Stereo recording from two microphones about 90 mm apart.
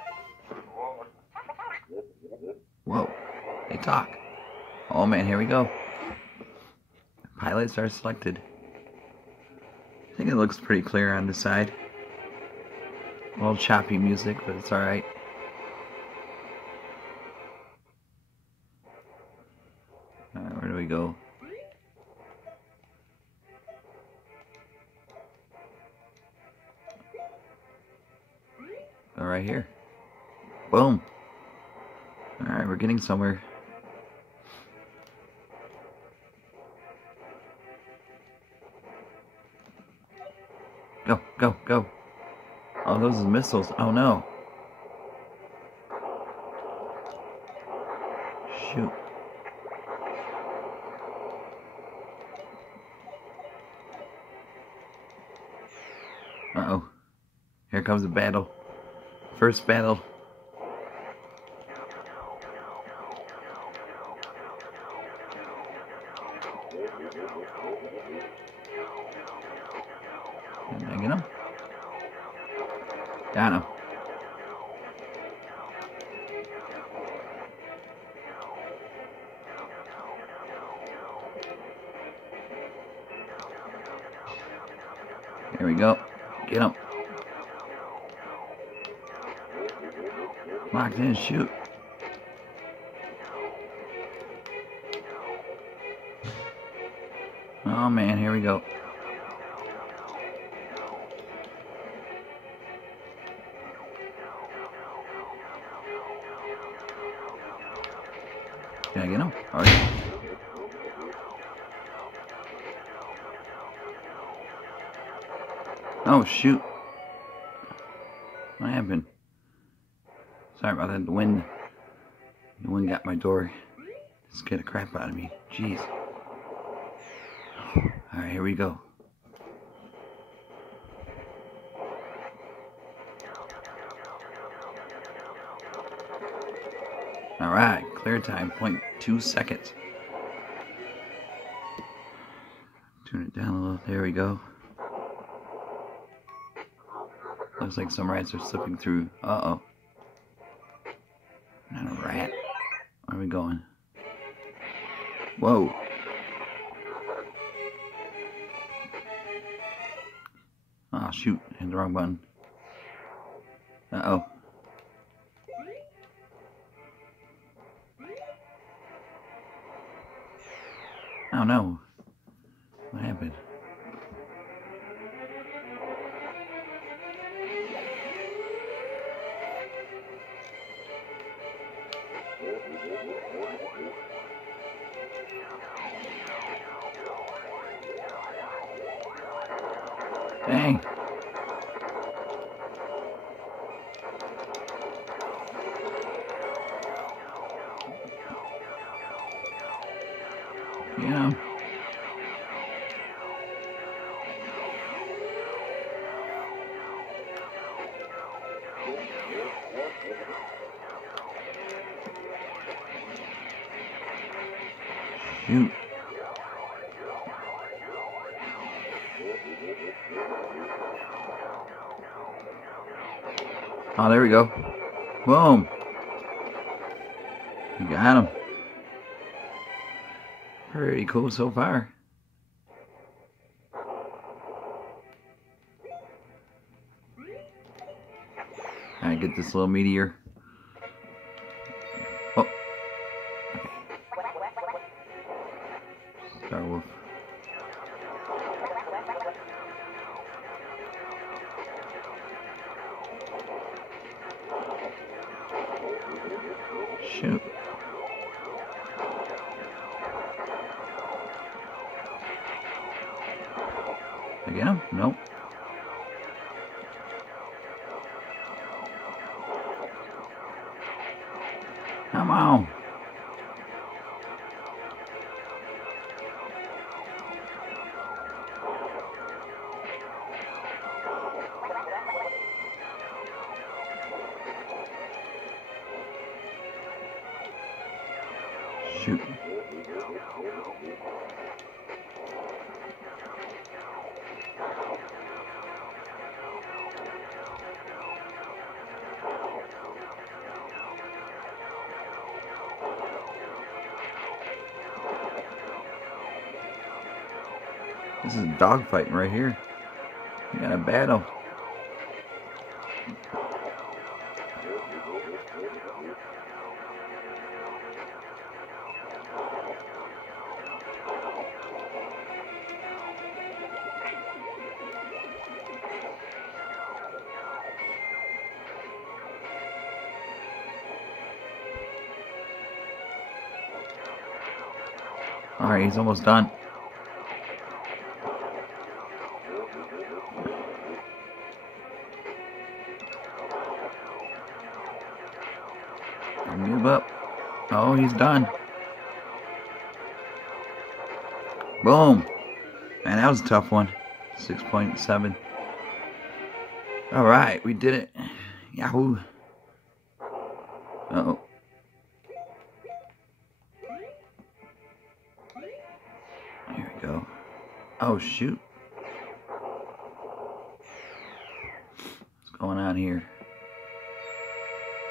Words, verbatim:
Whoa, they talk. Oh man, here we go. Pilots are selected. I think it looks pretty clear on the side. A little choppy music, but it's alright. Alright, where do we go? Oh, right here. Boom. Alright, we're getting somewhere. Go, go, go. Oh, those are missiles. Oh no. Shoot. Uh-oh. Here comes the battle. First battle. Did I get him? Got him. Here we go. Get him. Locked in, shoot. Oh man, here we go. Can I get him? Oh yeah. Oh shoot. What happened? Sorry about that. The wind. The wind got my door. Scared the crap out of me. Jeez. Alright, here we go. Alright, clear time. zero point two seconds. Tune it down a little. There we go. Looks like some rats are slipping through. Uh-oh. Not a rat. Where are we going? Whoa. Oh, shoot. Hit the wrong button. Uh-oh. Oh, no. What happened? Dang. Yeah. You. Oh, there we go. Boom. You got him. Pretty cool so far. I get this little meteor. Oh. Star Wolf. Shoot. I get him? Nope. Come on. Shoot. This is dogfighting right here. We got a battle. Alright, he's almost done. Move up. Oh, he's done. Boom. Man, that was a tough one. six point seven. Alright, we did it. Yahoo. Uh-oh. Here we go. Oh, shoot. What's going on here?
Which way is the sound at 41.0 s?
20° left (ahead or behind).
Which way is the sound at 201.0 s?
20° left (ahead or behind).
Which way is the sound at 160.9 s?
15° left (ahead or behind).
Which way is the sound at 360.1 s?
5° right (ahead or behind).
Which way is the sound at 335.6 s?
20° left (ahead or behind).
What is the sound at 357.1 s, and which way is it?
Speech, 15° left (ahead or behind).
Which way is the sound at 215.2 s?
25° left (ahead or behind).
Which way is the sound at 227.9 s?
5° left (ahead or behind).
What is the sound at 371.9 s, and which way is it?
Sniff, 25° left (ahead or behind).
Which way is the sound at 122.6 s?
20° left (ahead or behind).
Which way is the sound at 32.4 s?
10° left (ahead or behind).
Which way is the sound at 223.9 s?
20° left (ahead or behind).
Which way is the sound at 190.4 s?
20° left (ahead or behind).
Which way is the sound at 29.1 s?
20° left (ahead or behind).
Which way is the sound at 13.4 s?
15° left (ahead or behind).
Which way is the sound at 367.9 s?
25° left (ahead or behind).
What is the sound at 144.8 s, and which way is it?
Radio, 10° right (ahead or behind).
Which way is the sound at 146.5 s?
10° right (ahead or behind).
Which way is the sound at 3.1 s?
10° right (ahead or behind).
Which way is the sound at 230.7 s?
10° left (ahead or behind).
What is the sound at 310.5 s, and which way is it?
Speech, 25° left (ahead or behind).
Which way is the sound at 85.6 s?
20° left (ahead or behind).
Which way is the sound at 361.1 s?
20° left (ahead or behind).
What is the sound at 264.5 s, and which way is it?
Speech, 15° left (ahead or behind).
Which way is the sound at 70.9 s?
20° left (ahead or behind).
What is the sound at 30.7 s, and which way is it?
Speech, 20° left (ahead or behind).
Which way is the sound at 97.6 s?
20° left (ahead or behind).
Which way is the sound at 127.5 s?
20° left (ahead or behind).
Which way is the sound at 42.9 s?
20° left (ahead or behind).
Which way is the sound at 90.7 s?
15° left (ahead or behind).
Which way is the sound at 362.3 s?
15° right (ahead or behind).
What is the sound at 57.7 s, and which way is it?
Speech, 15° left (ahead or behind).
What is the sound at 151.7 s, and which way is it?
Dog, 20° left (ahead or behind).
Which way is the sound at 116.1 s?
20° left (ahead or behind).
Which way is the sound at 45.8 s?
5° right (ahead or behind).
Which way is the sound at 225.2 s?
25° left (ahead or behind).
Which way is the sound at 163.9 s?
25° left (ahead or behind).